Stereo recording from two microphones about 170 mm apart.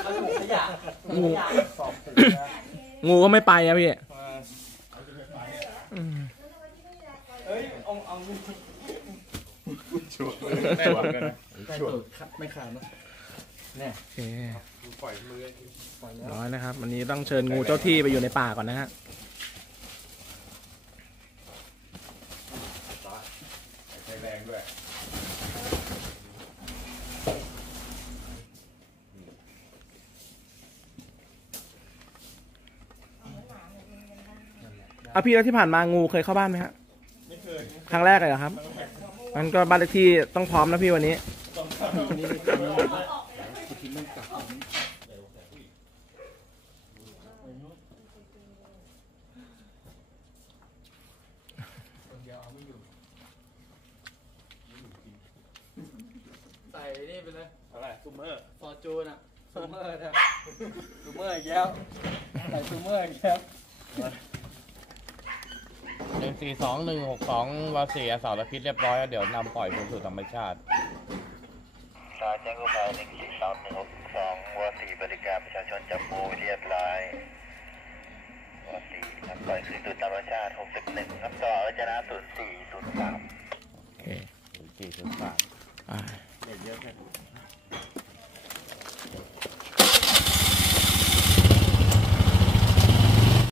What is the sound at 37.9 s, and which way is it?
Speech, 10° left (ahead or behind).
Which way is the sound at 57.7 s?
15° right (ahead or behind).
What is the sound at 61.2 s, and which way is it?
Speech, 10° right (ahead or behind).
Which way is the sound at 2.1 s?
20° left (ahead or behind).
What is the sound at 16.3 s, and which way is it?
Speech, centre (ahead or behind).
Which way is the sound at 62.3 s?
5° left (ahead or behind).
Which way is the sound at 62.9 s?
30° left (ahead or behind).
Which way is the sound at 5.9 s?
20° left (ahead or behind).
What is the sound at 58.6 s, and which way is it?
Speech, centre (ahead or behind).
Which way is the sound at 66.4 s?
Centre (ahead or behind).